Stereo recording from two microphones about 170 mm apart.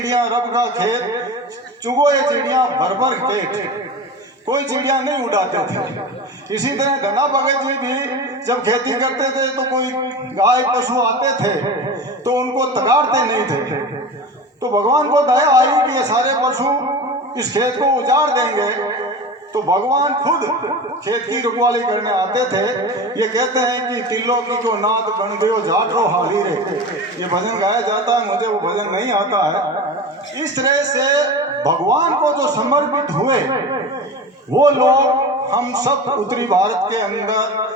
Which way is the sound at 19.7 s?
20° right (ahead or behind).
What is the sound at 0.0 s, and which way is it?
Speech, 20° right (ahead or behind).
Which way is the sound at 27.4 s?
20° right (ahead or behind).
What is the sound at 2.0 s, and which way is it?
Speech, 20° right (ahead or behind).